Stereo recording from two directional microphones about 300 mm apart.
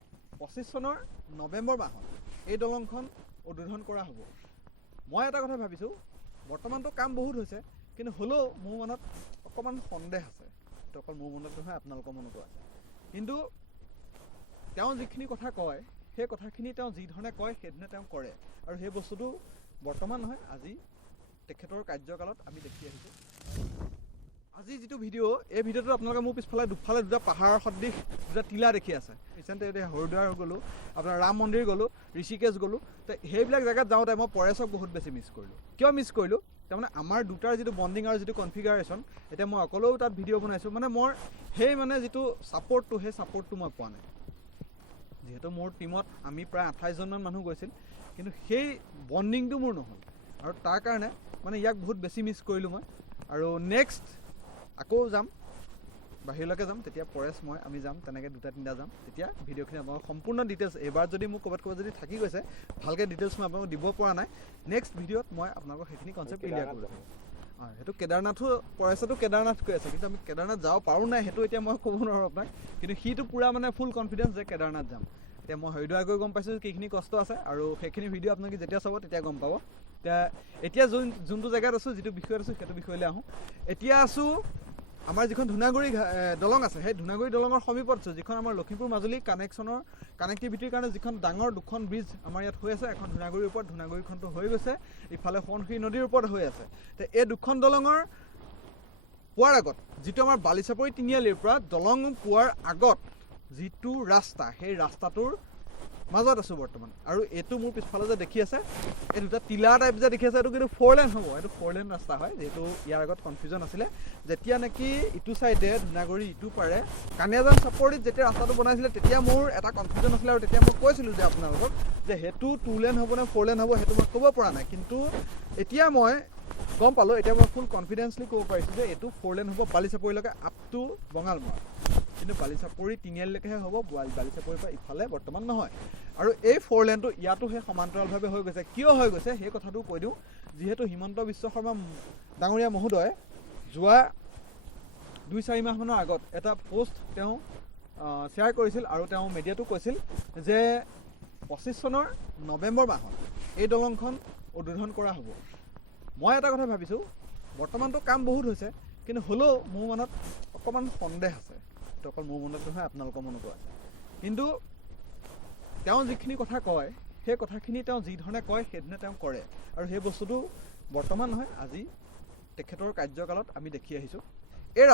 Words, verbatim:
পঁচিছ চনৰ নৱেম্বৰ মাহত এই দলংখন উদ্বোধন কৰা হ'ব। মই এটা কথা ভাবিছোঁ, বৰ্তমানতো কাম বহুত হৈছে, কিন্তু হ'লেও মোৰ মনত অকণমান সন্দেহ আছে। এইটো অকল মোৰ মনত নহয়, আপোনালোকৰ মনতো আছে। কিন্তু তেওঁ যিখিনি কথা কয়, সেই কথাখিনি তেওঁ যি ধৰণে কয় সেইধৰণে তেওঁ কৰে, আৰু সেই বস্তুটো বৰ্তমান নহয়, আজি তেখেতৰ কাৰ্যকালত আমি দেখি আহিছোঁ। আজি যিটো ভিডিঅ', এই ভিডিঅ'টোত আপোনালোকে মোৰ পিছফালে দুফালে দুটা পাহাৰৰ সদৃশ দুটা টিলা দেখি আছে। ৰিচেণ্টলি এতিয়া হৰিদ্বাৰ গ'লোঁ, আপোনাৰ ৰাম মন্দিৰ গ'লোঁ, ঋষিকেশ গ'লোঁ। তো সেইবিলাক জেগাত যাওঁতে মই পৰেশক বহুত বেছি মিছ কৰিলোঁ। কিয় মিছ কৰিলোঁ? তাৰমানে আমাৰ দুটাৰ যিটো বণ্ডিং আৰু যিটো কনফিগাৰেশ্যন, এতিয়া মই অকলেও তাত ভিডিঅ' বনাইছোঁ, মানে মোৰ সেই মানে যিটো ছাপৰ্টটো, সেই ছাপৰ্টটো মই পোৱা নাই। যিহেতু মোৰ টীমত আমি প্ৰায় আঠাইছজনমান মানুহ গৈছিল, কিন্তু সেই বণ্ডিংটো মোৰ নহ'ল, আৰু তাৰ কাৰণে মানে ইয়াক বহুত বেছি মিছ কৰিলোঁ মই। আৰু নেক্সট আকৌ যাম, বাহিৰলৈকে যাম, তেতিয়া পৰেশ মই আমি যাম, তেনেকৈ দুটা তিনিটা যাম। তেতিয়া ভিডিঅ'খিনি আপোনালোকক সম্পূৰ্ণ ডিটেইলছ, এইবাৰ যদি মোক ক'ৰবাত ক'ৰবাত যদি থাকি গৈছে ভালকৈ ডিটেইলছ মই আপোনালোকক দিব পৰা নাই, নেক্সট ভিডিঅ'ত মই আপোনালোকক সেইখিনি কনচেপ্ট ক্লিয়াৰ কৰিব লাগিব। হয়, সেইটো কেদাৰনাথো পৰেশতো কেদাৰনাথ কৈ আছে, কিন্তু আমি কেদাৰনাথ যাব পাৰোঁ নাই সেইটো এতিয়া মই ক'ব নোৱাৰোঁ আপোনাক, কিন্তু সিটো পূৰা মানে ফুল কনফিডেঞ্চ যে কেদাৰনাথ যাম। এতিয়া মই হৰিদ্বাৰ গৈ গম পাইছোঁ কেইখিনি কষ্ট আছে, আৰু সেইখিনি ভিডিঅ' আপোনালোকে যেতিয়া চাব তেতিয়া গম পাব। এতিয়া এতিয়া যোন যোনটো জেগাত আছোঁ, যিটো বিষয়ত আছোঁ, সেইটো বিষয়লৈ আহোঁ। এতিয়া আছোঁ আমাৰ যিখন ধূনাগুৰি দলং আছে, সেই ধূনাগুৰি দলঙৰ সমীপত আছোঁ, যিখন আমাৰ লখিমপুৰ মাজুলী কানেকশ্যনৰ কানেক্টিভিটিৰ কাৰণে যিখন ডাঙৰ দুখন ব্ৰিজ আমাৰ ইয়াত হৈ আছে। এখন ধূনাগুৰিৰ ওপৰত, ধূনাগুৰিখনটো হৈ গৈছে, ইফালে সোৱণশিৰি নদীৰ ওপৰত হৈ আছে। তো এই দুখন দলঙৰ পোৱাৰ আগত, যিটো আমাৰ বালিচাপৰি তিনিআলিৰ পৰা দলং পোৱাৰ আগত যিটো ৰাস্তা, সেই ৰাস্তাটোৰ মাজত আছোঁ বৰ্তমান। আৰু এইটো মোৰ পিছফালে যে দেখি আছে, এই দুটা টিলা টাইপ যে দেখি আছে, এইটো কিন্তু ফ'ৰ লেন হ'ব। এইটো ফ'ৰ লেন ৰাস্তা হয়, যিহেতু ইয়াৰ আগত কনফিউজন আছিলে। যেতিয়া নেকি ইটো চাইডে ধূনাগুৰি ইটো পাৰে কানিয়াজান চাপৰিত যেতিয়া ৰাস্তাটো বনাইছিলে, তেতিয়া মোৰ এটা কনফিউজন আছিলে, আৰু তেতিয়া মই কৈছিলোঁ যে আপোনালোকক যে সেইটো টু লেন হ'ব নে ফ'ৰ লেন হ'ব, সেইটো মই ক'ব পৰা নাই। কিন্তু এতিয়া মই গম পালোঁ, এতিয়া মই ফুল কনফিডেন্সলি ক'ব পাৰিছোঁ যে এইটো ফ'ৰ লেন হ'ব বালিচাপৰিলৈকে আপ টু বঙালমৰা, কিন্তু বালিচাপৰি তিনিআলিলৈকেহে হ'ব, বালিচাপৰিৰ পৰা ইফালে বৰ্তমান নহয়। আৰু এই ফ'ৰ লেনটো ইয়াতো সেই সমান্তৰালভাৱে হৈ গৈছে। কিয় হৈ গৈছে সেই কথাটো কৈ দিওঁ। যিহেতু হিমন্ত বিশ্ব শৰ্মা ডাঙৰীয়া মহোদয় যোৱা দুই চাৰি মাহমানৰ আগত এটা পোষ্ট তেওঁ শ্বেয়াৰ কৰিছিল, আৰু তেওঁ মিডিয়াটো কৈছিল যে পঁচিছ চনৰ নৱেম্বৰ মাহত এই দলংখন উদ্বোধন কৰা হ'ব। মই এটা কথা ভাবিছোঁ, বৰ্তমানতো কাম বহুত হৈছে, কিন্তু হ'লেও মোৰ মনত অকণমান সন্দেহ আছে। এইটো অকল মোৰ মনত নহয়, আপোনালোকৰ মনতো আছে। কিন্তু তেওঁ যিখিনি কথা কয়, সেই কথাখিনি তেওঁ যি ধৰণে কয় সেইধৰণে তেওঁ কৰে, আৰু সেই বস্তুটো বৰ্তমান নহয়, আজি তেখেতৰ কাৰ্যকালত আমি দেখি আহিছোঁ।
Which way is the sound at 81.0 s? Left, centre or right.
Left.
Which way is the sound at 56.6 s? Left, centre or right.
Left.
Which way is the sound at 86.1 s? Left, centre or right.
Left.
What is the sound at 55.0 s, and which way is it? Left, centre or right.
Speech, left.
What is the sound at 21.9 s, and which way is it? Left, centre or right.
Speech, left.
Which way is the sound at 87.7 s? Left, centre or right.
Left.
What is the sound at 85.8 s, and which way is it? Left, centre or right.
Speech, left.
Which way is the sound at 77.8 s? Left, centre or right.
Left.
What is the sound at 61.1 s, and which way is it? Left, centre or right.
Speech, left.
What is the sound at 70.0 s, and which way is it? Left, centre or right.
A man's voice, left.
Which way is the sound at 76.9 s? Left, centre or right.
Left.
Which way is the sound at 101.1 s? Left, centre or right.
Left.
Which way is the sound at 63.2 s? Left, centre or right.
Left.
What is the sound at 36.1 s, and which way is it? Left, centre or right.
Speech, left.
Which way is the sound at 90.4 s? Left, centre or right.
Left.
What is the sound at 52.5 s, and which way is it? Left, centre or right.
Speech, left.